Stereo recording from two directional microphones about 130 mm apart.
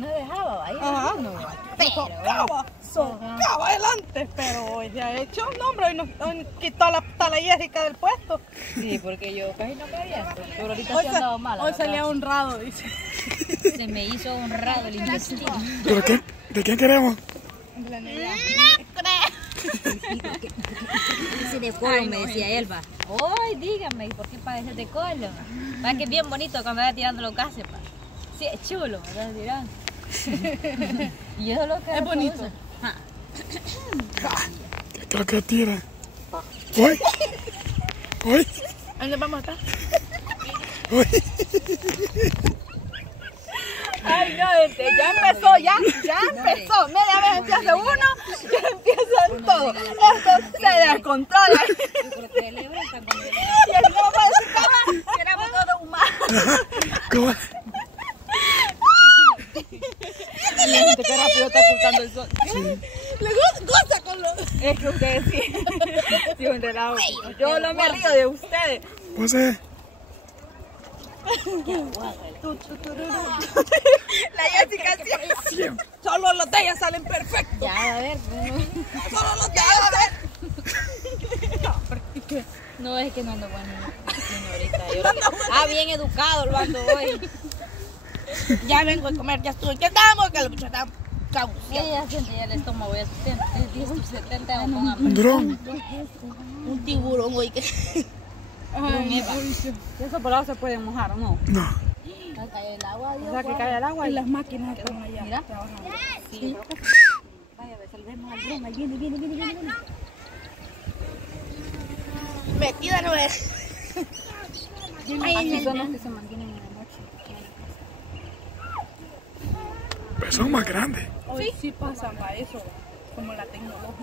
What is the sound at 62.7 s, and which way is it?
Speech, 60° right (ahead or behind).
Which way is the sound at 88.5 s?
20° left (ahead or behind).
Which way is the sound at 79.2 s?
45° left (ahead or behind).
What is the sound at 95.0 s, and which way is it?
Speech, 40° left (ahead or behind).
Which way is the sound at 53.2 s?
60° right (ahead or behind).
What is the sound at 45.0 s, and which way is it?
Speech, centre (ahead or behind).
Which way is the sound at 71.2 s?
50° right (ahead or behind).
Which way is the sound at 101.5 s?
25° left (ahead or behind).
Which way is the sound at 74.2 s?
90° left.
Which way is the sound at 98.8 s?
25° right (ahead or behind).